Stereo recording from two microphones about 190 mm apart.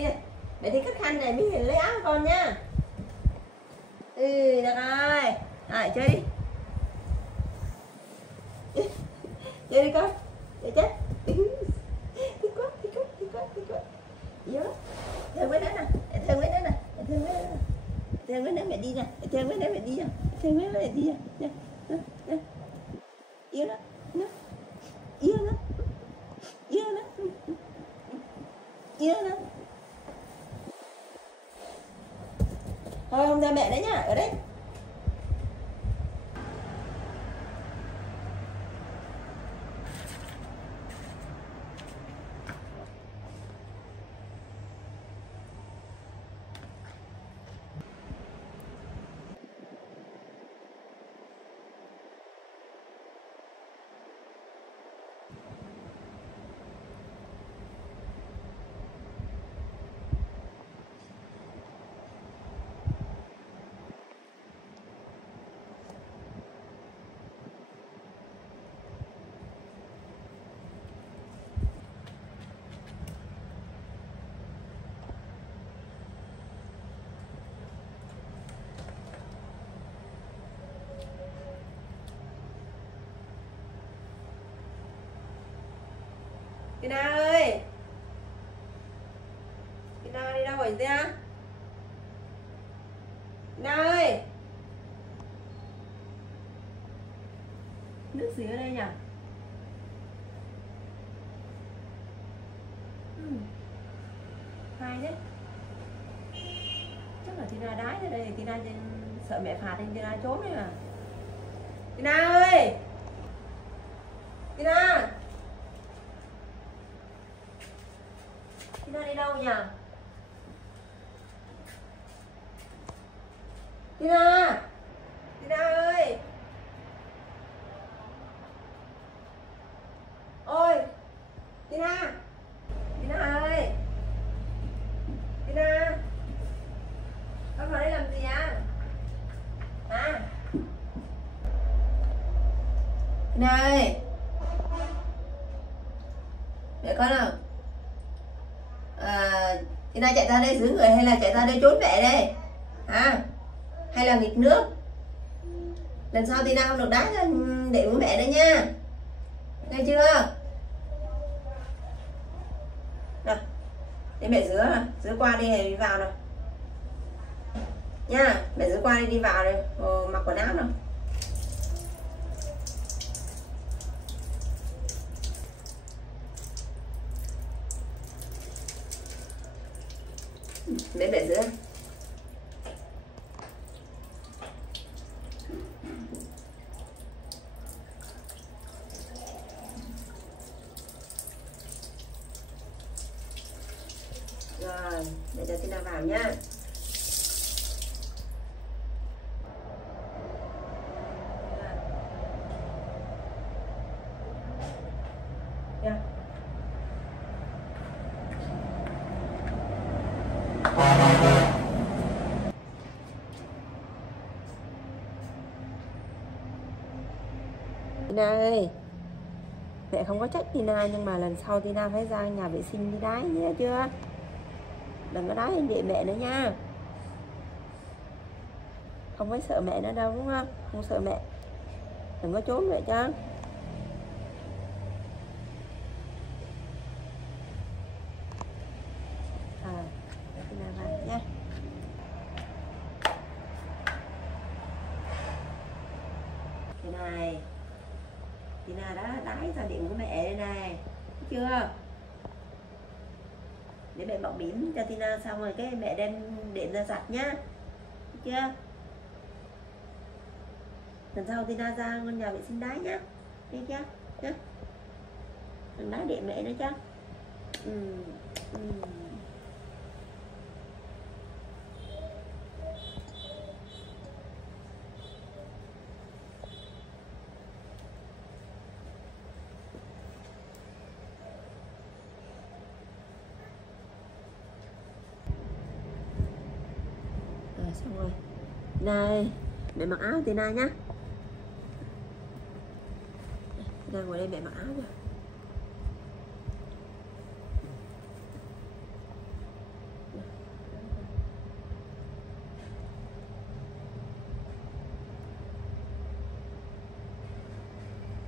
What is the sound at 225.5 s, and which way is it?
A woman's voice, 20° left (ahead or behind).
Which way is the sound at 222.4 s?
20° left (ahead or behind).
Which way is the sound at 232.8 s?
15° right (ahead or behind).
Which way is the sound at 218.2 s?
20° right (ahead or behind).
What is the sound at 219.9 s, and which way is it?
A woman's voice, 15° right (ahead or behind).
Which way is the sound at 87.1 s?
5° left (ahead or behind).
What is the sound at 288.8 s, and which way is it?
A woman's voice, 20° right (ahead or behind).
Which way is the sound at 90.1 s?
Centre (ahead or behind).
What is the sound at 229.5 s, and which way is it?
A woman's voice, 15° right (ahead or behind).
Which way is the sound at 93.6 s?
5° left (ahead or behind).